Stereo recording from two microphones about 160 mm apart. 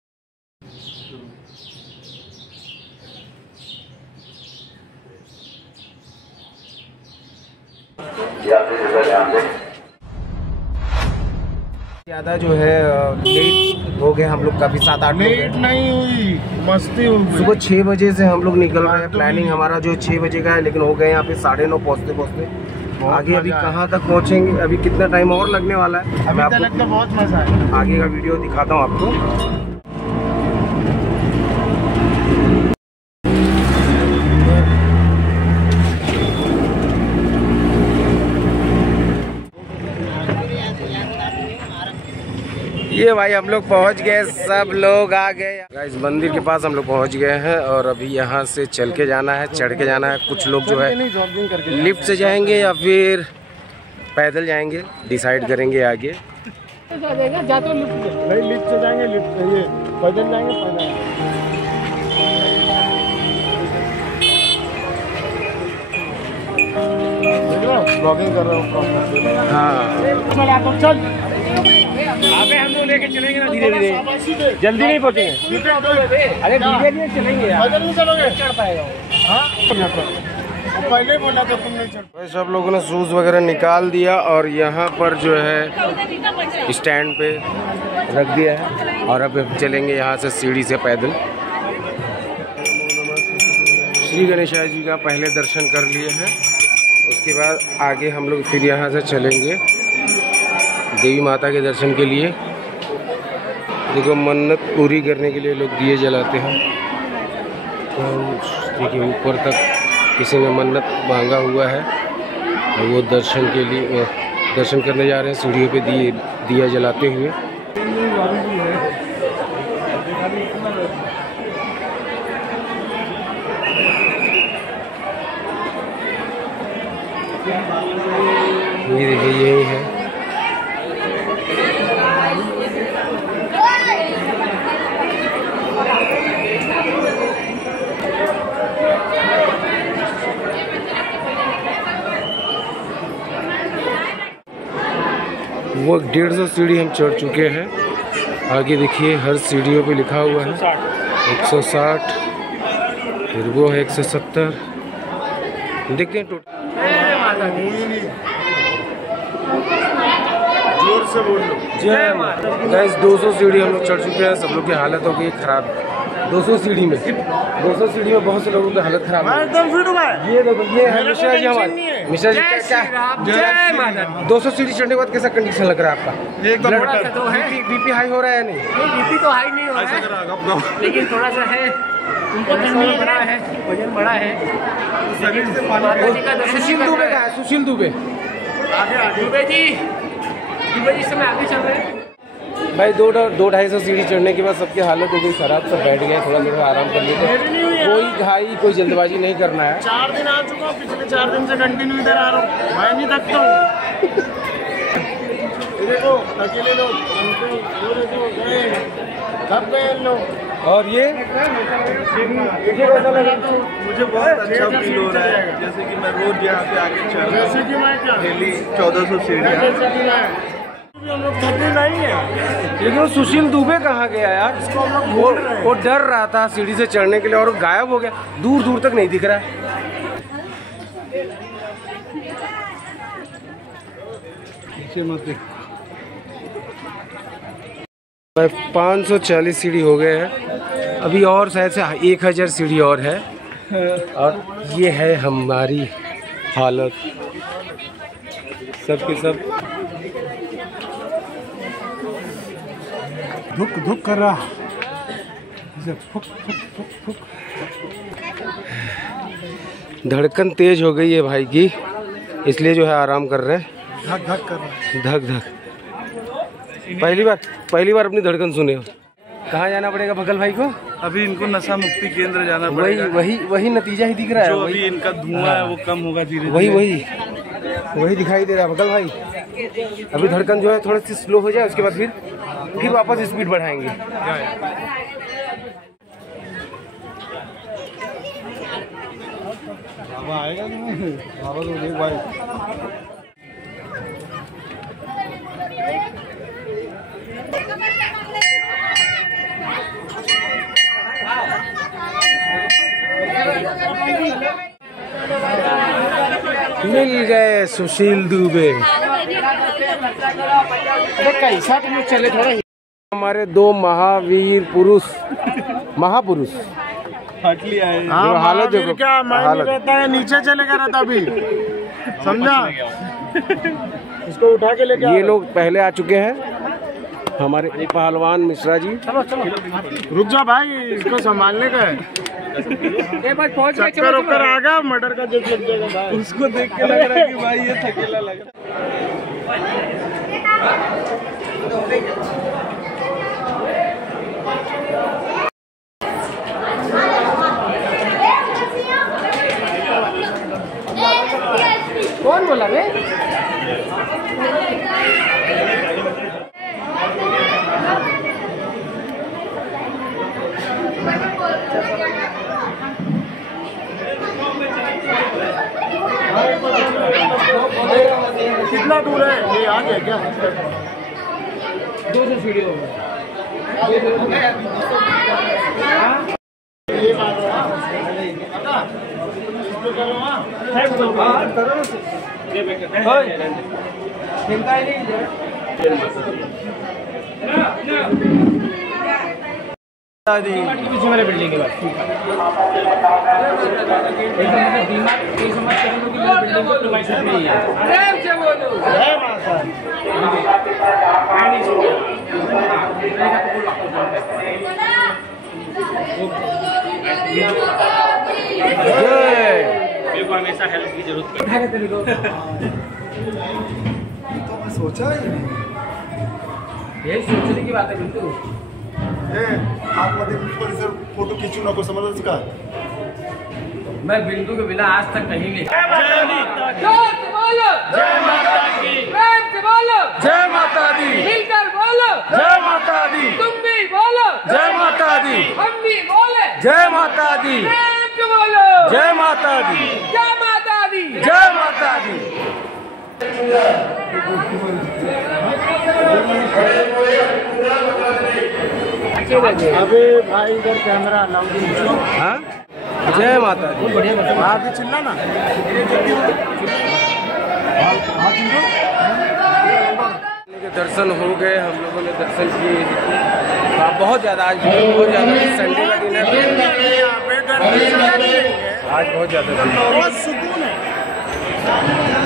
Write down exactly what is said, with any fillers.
ज़्यादा जो है लेट हो गए हम लोग, काफी सात आठ लेट नहीं हुई, मस्ती हो गई। सुबह छः बजे से हम लोग निकल रहे हैं, प्लानिंग हमारा जो छः बजे का है, लेकिन हो गए यहाँ पे साढ़े नौ पहुँचते पहुँचते। आगे अभी कहाँ तक पहुँचेंगे, अभी कितना टाइम और लगने वाला है, अभी आपको लगता है बहुत मजा है। आगे का वीडियो दिखाता हूँ आपको। ये भाई हम लोग पहुंच गए, सब लोग आ गए गाइस, मंदिर के पास हम लोग पहुंच गए हैं और अभी यहाँ से चल के जाना है, चढ़ के जाना है। कुछ लोग जो है लिफ्ट से जाएंगे या फिर पैदल जाएंगे, डिसाइड करेंगे आगे। लिफ्ट से जाएंगे, लिफ्ट से पैदल जाएंगे, पैदल। ब्लॉगिंग कर रहा हूँ। हाँ चल, अबे हम लोग लेके चलेंगे ना धीरे धीरे, जल्दी नहीं पहुँचेंगे। अरे धीरे धीरे चलेंगे यार, पैदल नहीं चलोगे, चढ़ पाएगा। हाँ पहले बोला था तुम नहीं चढ़। सब लोगों ने शूज वगैरह निकाल दिया और यहाँ पर जो है स्टैंड पे रख दिया है और अब चलेंगे यहाँ से सीढ़ी से पैदल। श्री गणेशा जी का पहले दर्शन कर लिए हैं, उसके बाद आगे हम लोग फिर यहाँ से चलेंगे देवी माता के दर्शन के लिए। देखो मन्नत पूरी करने के लिए लोग दिए जलाते हैं, तो देखिए ऊपर तक किसी ने मन्नत मांगा हुआ है और वो दर्शन के लिए दर्शन करने जा रहे हैं, सीढ़ियों पे दिए दिया जलाते हुए। ये देखिए यही है, वो डेढ़ सौ सीढ़ी हम चढ़ चुके हैं। आगे देखिए हर सीढ़ियों पे लिखा हुआ है एक सौ साठ, फिर वो है एक सौ सत्तर। देखते हैं टोटल, जोर से बोल लो जय माता। गाइस दो सौ सीढ़ी हम लोग चढ़ चुके हैं, सब लोग की हालत हो गई खराब। दो सौ सीढ़ी में दो सौ सीढ़ी में बहुत से लोगों की हालत खराब है, एकदम फिट हुआ है। ये देखो ये है मिश्रा जी हमारे, मिश्रा जी क्या जय माता। दो सौ सीढ़ी चढ़ने के बाद कैसा कंडीशन लग रहा है आपका? एकदम बीपी हाई हो रहा है? नहीं बीपी तो हाई नहीं हो रहा है, लेकिन थोड़ा सा है, उनको बड़ा है, वजन बड़ा है। सुशील दुबे का है, सुशील दुबे दुबे जी, दुबे जी समय आगे चल रहे हैं भाई। दो दो ढाई सौ सीढ़ी चढ़ने के बाद सबकी हालत हो गई खराब, सब बैठ गए, थोड़ा देर आराम कर लिए। कोई घाई कोई जल्दबाजी नहीं करना है। चार दिन आ चुका हूँ, पिछले चार दिन से कंटिन्यू इधर आ रहा हूँ, मैं नहीं थकता हूँ। देखो अकेले लोग सब गए लोग। और ये मुझे कैसा लगा? तो मुझे बहुत अच्छा फील हो रहा है, जैसे कि मैं रोज यहाँ पे आके चल रहा हूँ, जैसे कि मैं क्या डेली चौदह सौ सीढ़ियाँ। हम लोग थकते नहीं है, लेकिन वो सुशील दुबे कहाँ गया यार? इसको हम लोग बोल रहे हैं। वो डर रहा था सीढ़ी से चढ़ने के लिए और गायब हो गया, दूर दूर तक नहीं दिख रहा है। पीछे मत देख। पाँच सौ चालीस सीढ़ी हो गए हैं, अभी और शायद से एक हज़ार सीढ़ी और है। और ये है हमारी हालत, सब के सब धुक धुक कर रहा, फुक फुक फुक फुक। धड़कन तेज हो गई है भाई की, इसलिए जो है आराम कर रहे हैं। धक धक कर रहा है, धक धक। पहली बार पहली बार अपनी धड़कन सुने हो। कहाँ जाना पड़ेगा भगल भाई को? अभी इनको नशा मुक्ति केंद्र जाना पड़ेगा। वही वही वही नतीजा ही दिख रहा है, जो अभी इनका धुआं है वो कम होगा धीरे। वही वही वही दिखाई दे रहा है भगल भाई। अभी धड़कन जो है थोड़ी सी स्लो हो जाए, उसके बाद फिर फिर वापस स्पीड बढ़ाएंगे। आएगा भाई। मिल गए सुशील दुबे। कैसा तुम लोग चले थोड़ा। हमारे दो महावीर पुरुष, महापुरुष हाँ, हालत जो क्या मायने रहता है, नीचे चलेगा रहता अभी, समझा? इसको उठा के लेके ये लोग पहले आ चुके हैं, हमारे पहलवान मिश्रा जी। चलो चलो रुक जा भाई, इसको संभालने का है। चक्कर उक्कर आ गया, मर्डर का जेब लग जाएगा भाई। उसको देख के लग रहा है कि भाई ये थकेला लग रहा कौन बोला बे? कितना दूर है ये? आ गया क्या? दो सौ सीढ़ी हो गया। मेरे बिल्डिंग के बाद हमेशा हेल्प की जरूरत पड़ती तो मैं सोचा ही नहीं, यही सोचने की बात है बिल्कुल। आतमध्ये फोटो खींचू नको, समजलंस का? मैं बिंदु के बिना आज तक कहीं नहीं। जय माता दी, जय माता दी, प्रेम से बोलो जय माता दी, मिलकर बोलो जय माता दी, तुम भी बोलो जय माता दी, हम भी बोले जय माता दी, प्रेम से बोलो जय माता दी, जय माता दी, जय माता दी। अबे भाई इधर कैमरा अलाउड नहीं। हाँ जय माता दी, बढ़िया आप भी चिल्ला ना। दर्शन हो गए, हम लोगों ने दर्शन किए बहुत ज़्यादा। आज बहुत ज़्यादा संडे का दिन है, आज बहुत ज़्यादा बहुत सुकून है।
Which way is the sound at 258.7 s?
10° left (ahead or behind).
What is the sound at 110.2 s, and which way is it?
Speech, 5° right (ahead or behind).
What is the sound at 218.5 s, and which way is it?
Speech, 5° left (ahead or behind).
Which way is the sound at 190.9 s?
10° left (ahead or behind).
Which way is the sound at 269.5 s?
10° right (ahead or behind).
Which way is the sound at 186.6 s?
20° right (ahead or behind).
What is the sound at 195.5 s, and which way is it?
Speech, 40° left (ahead or behind).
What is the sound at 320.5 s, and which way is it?
Speech, 25° right (ahead or behind).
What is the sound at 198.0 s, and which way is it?
A man's voice, 30° left (ahead or behind).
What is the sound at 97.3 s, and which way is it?
Speech, centre (ahead or behind).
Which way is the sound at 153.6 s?
Centre (ahead or behind).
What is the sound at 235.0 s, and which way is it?
Speech, 30° left (ahead or behind).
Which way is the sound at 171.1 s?
5° right (ahead or behind).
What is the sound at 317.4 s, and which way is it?
A man's voice, 55° right (ahead or behind).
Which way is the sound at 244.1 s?
15° right (ahead or behind).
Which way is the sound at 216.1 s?
15° left (ahead or behind).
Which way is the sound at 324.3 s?
45° left (ahead or behind).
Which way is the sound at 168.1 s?
25° right (ahead or behind).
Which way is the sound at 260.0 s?
Centre (ahead or behind).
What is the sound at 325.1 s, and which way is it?
Speech, 10° right (ahead or behind).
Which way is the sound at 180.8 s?
10° left (ahead or behind).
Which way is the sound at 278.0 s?
55° left (ahead or behind).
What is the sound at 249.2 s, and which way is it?
Speech, 20° right (ahead or behind).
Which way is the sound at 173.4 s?
10° left (ahead or behind).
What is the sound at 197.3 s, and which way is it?
A man's voice, 10° left (ahead or behind).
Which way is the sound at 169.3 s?
15° left (ahead or behind).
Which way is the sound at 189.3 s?
Centre (ahead or behind).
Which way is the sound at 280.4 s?
20° left (ahead or behind).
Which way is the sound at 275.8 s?
45° left (ahead or behind).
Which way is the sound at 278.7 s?
35° left (ahead or behind).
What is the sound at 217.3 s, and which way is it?
Speech, 75° right (ahead or behind).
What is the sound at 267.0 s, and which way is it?
A man's voice, 15° left (ahead or behind).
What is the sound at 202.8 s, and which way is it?
A man's voice, centre (ahead or behind).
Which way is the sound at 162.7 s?
Centre (ahead or behind).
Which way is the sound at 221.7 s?
15° left (ahead or behind).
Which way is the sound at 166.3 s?
20° right (ahead or behind).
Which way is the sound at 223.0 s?
5° right (ahead or behind).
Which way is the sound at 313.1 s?
15° left (ahead or behind).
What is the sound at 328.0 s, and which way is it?
Speech, 40° right (ahead or behind).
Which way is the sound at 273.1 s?
10° right (ahead or behind).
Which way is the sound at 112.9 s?
5° right (ahead or behind).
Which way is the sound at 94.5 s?
20° right (ahead or behind).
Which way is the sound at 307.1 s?
5° right (ahead or behind).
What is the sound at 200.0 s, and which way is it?
A man's voice, 5° left (ahead or behind).